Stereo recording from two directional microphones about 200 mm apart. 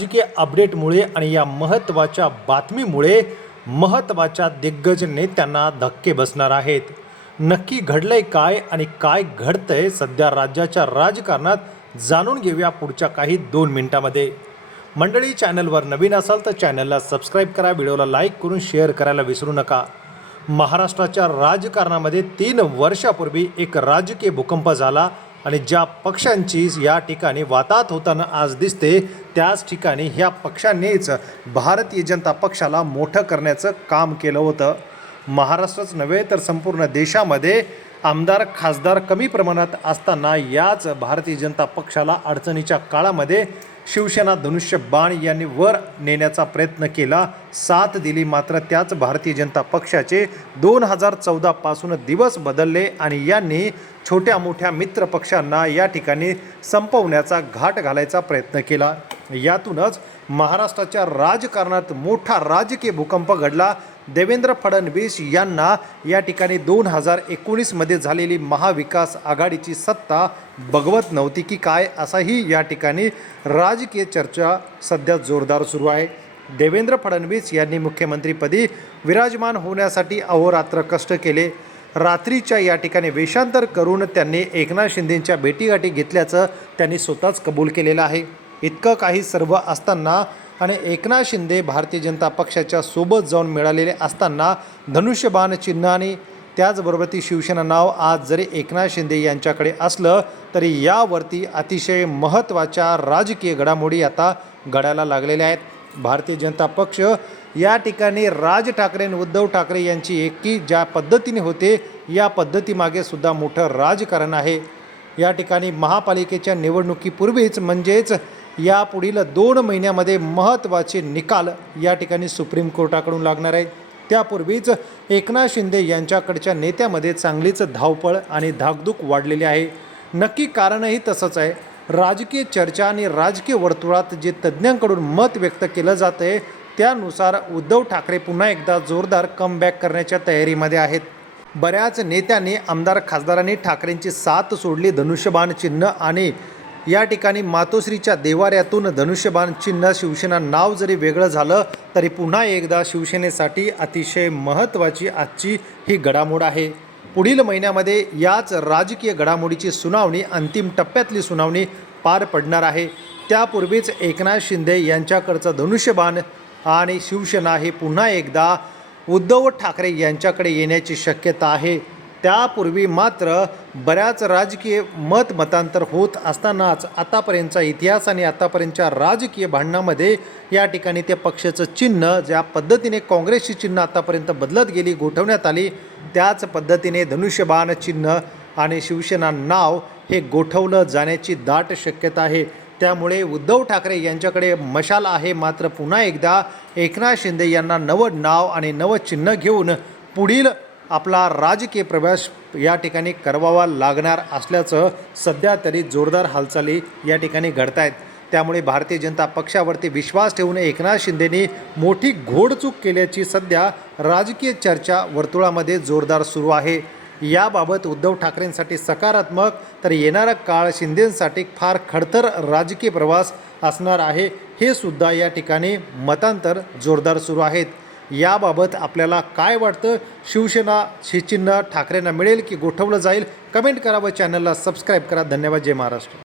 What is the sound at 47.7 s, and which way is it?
A man's voice, 20° right (ahead or behind).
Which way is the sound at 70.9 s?
20° right (ahead or behind).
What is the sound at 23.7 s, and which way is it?
A man's voice, 25° right (ahead or behind).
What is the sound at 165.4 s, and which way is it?
A man's voice, 20° right (ahead or behind).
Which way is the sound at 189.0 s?
20° right (ahead or behind).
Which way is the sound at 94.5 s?
20° right (ahead or behind).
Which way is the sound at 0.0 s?
30° right (ahead or behind).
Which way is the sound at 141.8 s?
20° right (ahead or behind).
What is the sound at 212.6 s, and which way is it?
A man's voice, 25° right (ahead or behind).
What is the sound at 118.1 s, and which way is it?
A man's voice, 20° right (ahead or behind).